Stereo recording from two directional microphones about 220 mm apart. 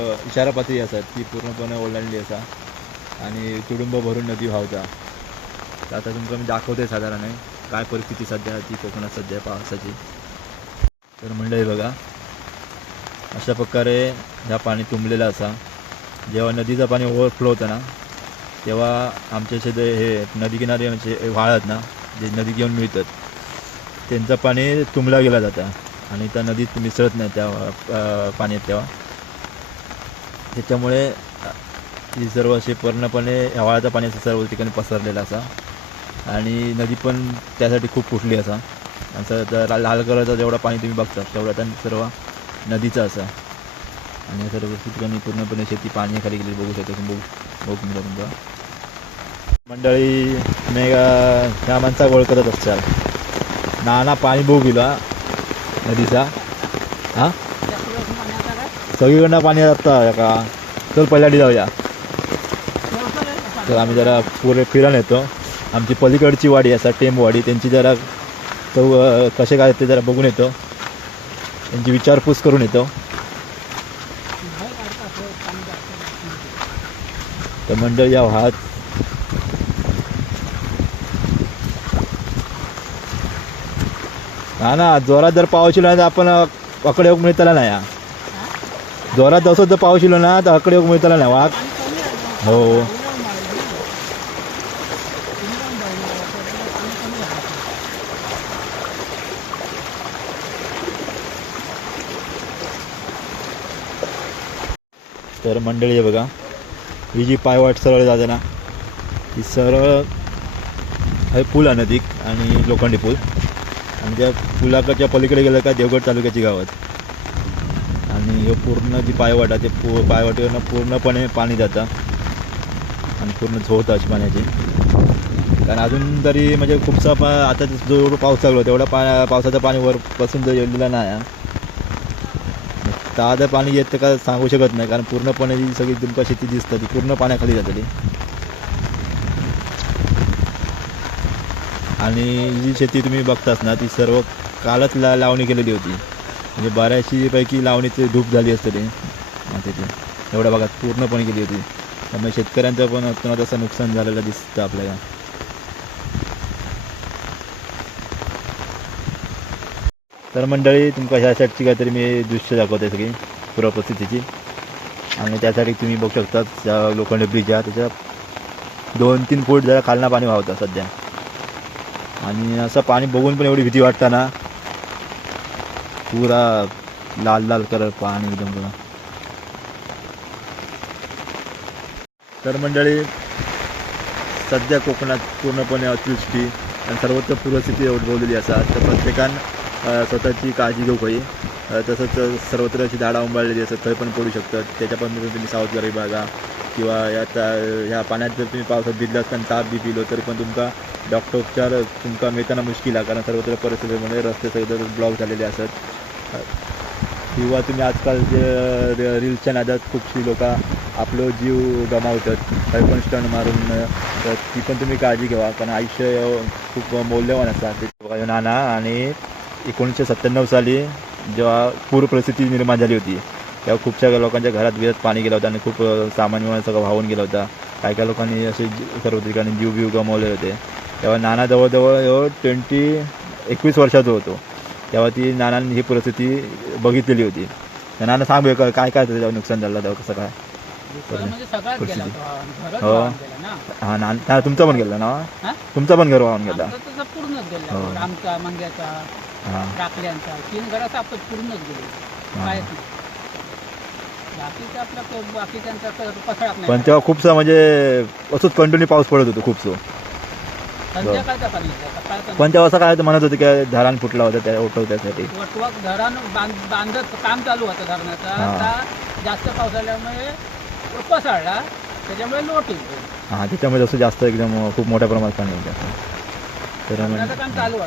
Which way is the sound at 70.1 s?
30° left (ahead or behind).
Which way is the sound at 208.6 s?
5° left (ahead or behind).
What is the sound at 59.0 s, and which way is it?
Speech, 20° left (ahead or behind).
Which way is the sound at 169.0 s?
10° left (ahead or behind).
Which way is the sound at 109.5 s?
25° left (ahead or behind).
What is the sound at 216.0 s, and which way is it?
Speech, 5° left (ahead or behind).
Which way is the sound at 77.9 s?
20° left (ahead or behind).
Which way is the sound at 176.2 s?
15° left (ahead or behind).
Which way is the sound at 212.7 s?
10° left (ahead or behind).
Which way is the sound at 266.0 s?
5° left (ahead or behind).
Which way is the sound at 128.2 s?
20° left (ahead or behind).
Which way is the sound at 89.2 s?
20° left (ahead or behind).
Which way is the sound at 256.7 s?
10° left (ahead or behind).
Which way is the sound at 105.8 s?
15° left (ahead or behind).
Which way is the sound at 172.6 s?
15° left (ahead or behind).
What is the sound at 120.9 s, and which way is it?
Speech, 20° left (ahead or behind).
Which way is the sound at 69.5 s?
15° left (ahead or behind).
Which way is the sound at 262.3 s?
10° left (ahead or behind).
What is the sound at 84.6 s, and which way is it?
Speech, 15° left (ahead or behind).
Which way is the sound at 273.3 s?
10° left (ahead or behind).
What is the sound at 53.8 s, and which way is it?
Speech, 20° left (ahead or behind).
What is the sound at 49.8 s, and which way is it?
Speech, 15° left (ahead or behind).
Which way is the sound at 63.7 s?
20° left (ahead or behind).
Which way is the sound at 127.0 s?
30° left (ahead or behind).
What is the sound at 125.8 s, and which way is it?
Speech, 15° left (ahead or behind).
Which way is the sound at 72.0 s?
20° left (ahead or behind).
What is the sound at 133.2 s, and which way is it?
Speech, 20° left (ahead or behind).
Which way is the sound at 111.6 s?
25° left (ahead or behind).